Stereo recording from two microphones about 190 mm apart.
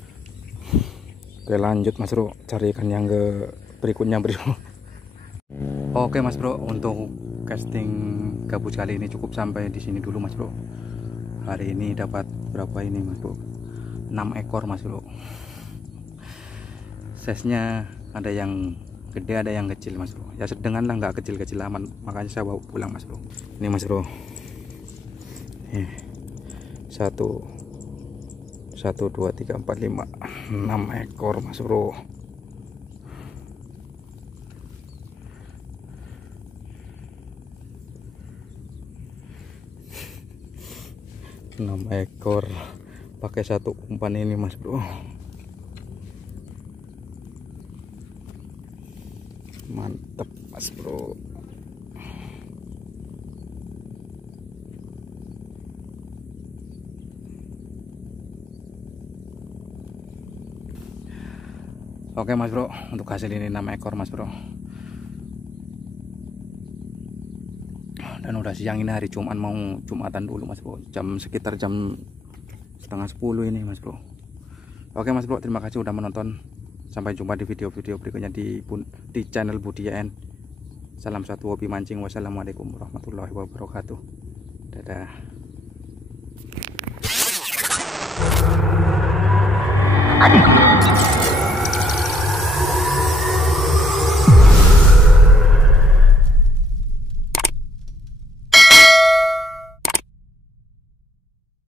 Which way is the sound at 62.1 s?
Centre (ahead or behind).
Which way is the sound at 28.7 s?
5° right (ahead or behind).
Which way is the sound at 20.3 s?
5° right (ahead or behind).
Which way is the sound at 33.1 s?
Centre (ahead or behind).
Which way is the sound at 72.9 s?
15° right (ahead or behind).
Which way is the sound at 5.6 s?
10° left (ahead or behind).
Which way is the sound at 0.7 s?
Centre (ahead or behind).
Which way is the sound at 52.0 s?
10° right (ahead or behind).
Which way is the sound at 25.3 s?
Centre (ahead or behind).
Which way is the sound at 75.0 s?
5° right (ahead or behind).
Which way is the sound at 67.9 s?
Centre (ahead or behind).